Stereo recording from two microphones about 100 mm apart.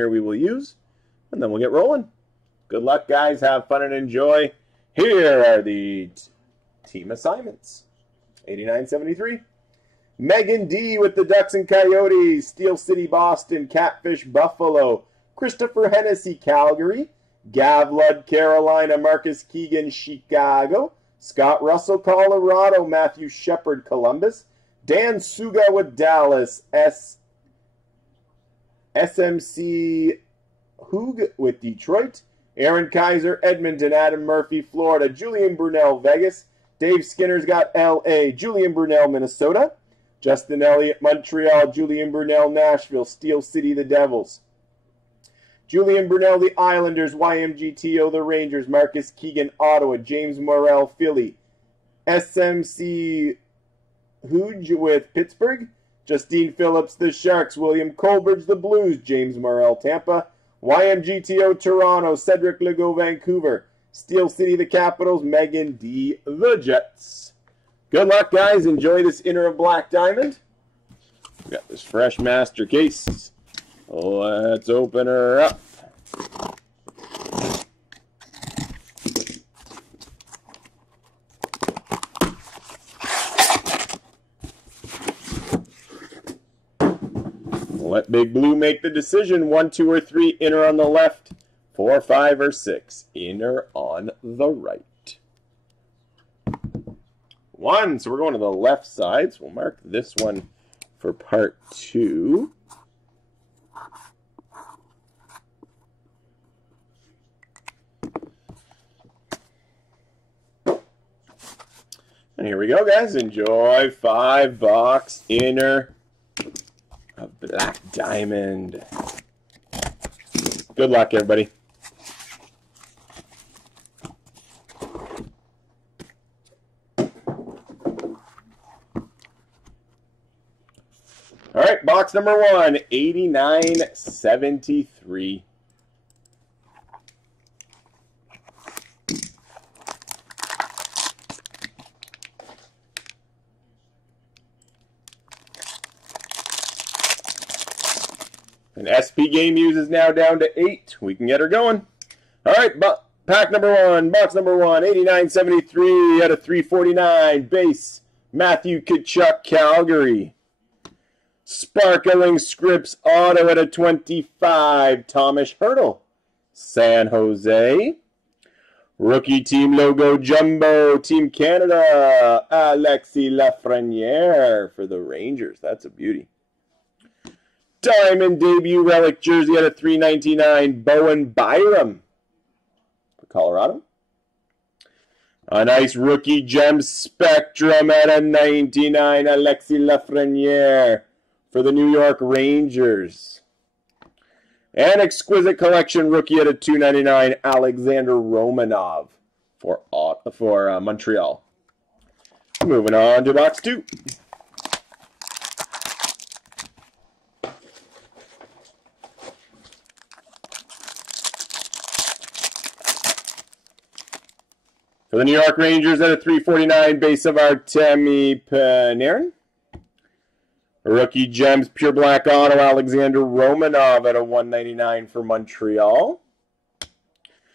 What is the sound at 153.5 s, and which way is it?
Speech, 10° right (ahead or behind).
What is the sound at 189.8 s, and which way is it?
Speech, 25° right (ahead or behind).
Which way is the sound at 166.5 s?
Centre (ahead or behind).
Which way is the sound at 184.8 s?
Centre (ahead or behind).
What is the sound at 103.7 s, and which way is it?
Writing, 10° left (ahead or behind).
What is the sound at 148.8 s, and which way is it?
A man's voice, centre (ahead or behind).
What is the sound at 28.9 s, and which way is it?
Speech, 40° right (ahead or behind).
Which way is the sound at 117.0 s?
10° left (ahead or behind).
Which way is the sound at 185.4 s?
5° right (ahead or behind).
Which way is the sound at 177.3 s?
Centre (ahead or behind).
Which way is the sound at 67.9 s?
10° left (ahead or behind).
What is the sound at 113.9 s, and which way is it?
Speech, centre (ahead or behind).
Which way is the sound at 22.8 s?
35° right (ahead or behind).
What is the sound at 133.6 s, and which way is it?
Speech, 40° left (ahead or behind).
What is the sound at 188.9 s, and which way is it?
Speech, 15° right (ahead or behind).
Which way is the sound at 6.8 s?
25° right (ahead or behind).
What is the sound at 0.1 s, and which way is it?
A man's voice, 10° left (ahead or behind).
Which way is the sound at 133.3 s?
15° left (ahead or behind).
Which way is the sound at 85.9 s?
15° right (ahead or behind).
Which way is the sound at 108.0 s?
30° left (ahead or behind).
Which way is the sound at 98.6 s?
15° left (ahead or behind).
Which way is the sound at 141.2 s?
5° left (ahead or behind).